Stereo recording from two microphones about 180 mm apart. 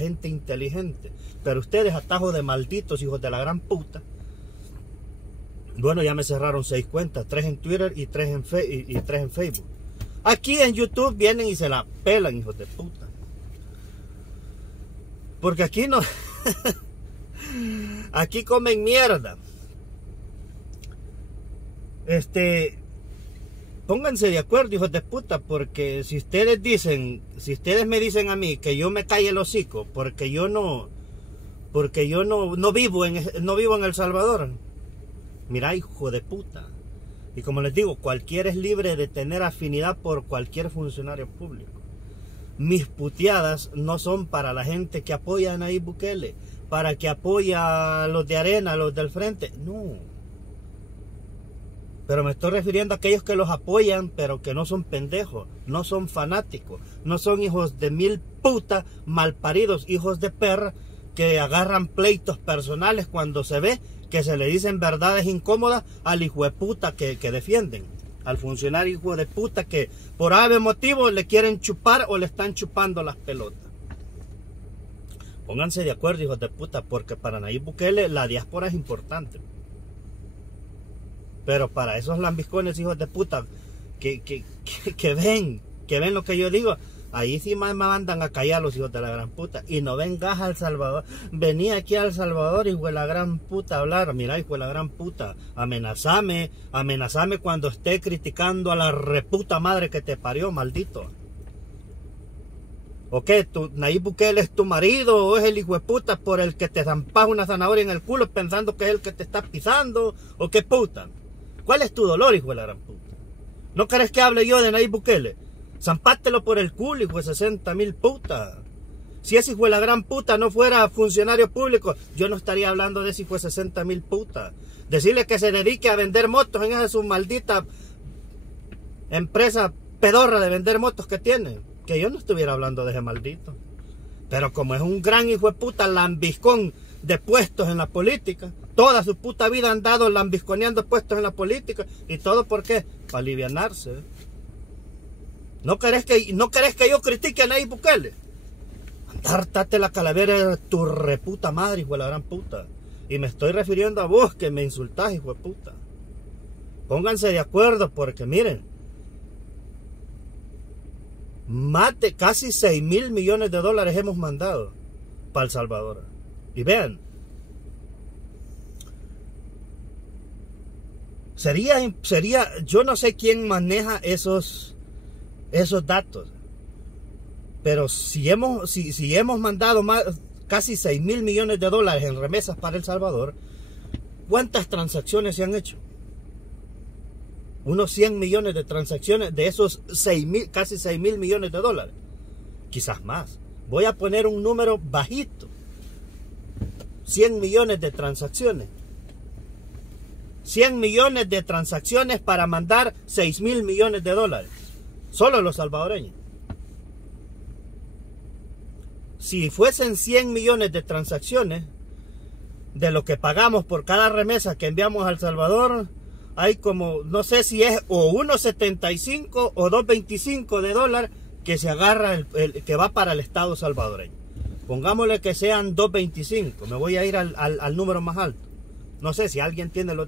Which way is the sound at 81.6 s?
30° left (ahead or behind).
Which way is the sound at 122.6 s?
25° left (ahead or behind).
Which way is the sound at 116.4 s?
35° left (ahead or behind).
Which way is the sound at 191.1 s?
30° left (ahead or behind).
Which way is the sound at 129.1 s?
30° left (ahead or behind).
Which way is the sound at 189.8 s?
90° right.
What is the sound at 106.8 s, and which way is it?
Speech, 30° left (ahead or behind).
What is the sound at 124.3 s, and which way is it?
Speech, 30° left (ahead or behind).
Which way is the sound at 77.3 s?
30° left (ahead or behind).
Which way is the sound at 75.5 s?
30° left (ahead or behind).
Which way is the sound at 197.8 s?
30° left (ahead or behind).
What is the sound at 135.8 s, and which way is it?
Speech, 30° left (ahead or behind).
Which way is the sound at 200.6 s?
30° left (ahead or behind).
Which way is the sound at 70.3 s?
30° left (ahead or behind).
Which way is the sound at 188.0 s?
30° left (ahead or behind).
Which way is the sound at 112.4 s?
30° left (ahead or behind).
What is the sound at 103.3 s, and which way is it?
Speech, 30° left (ahead or behind).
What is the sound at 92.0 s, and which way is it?
Speech, 30° left (ahead or behind).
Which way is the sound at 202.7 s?
30° left (ahead or behind).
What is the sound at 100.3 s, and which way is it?
Speech, 30° left (ahead or behind).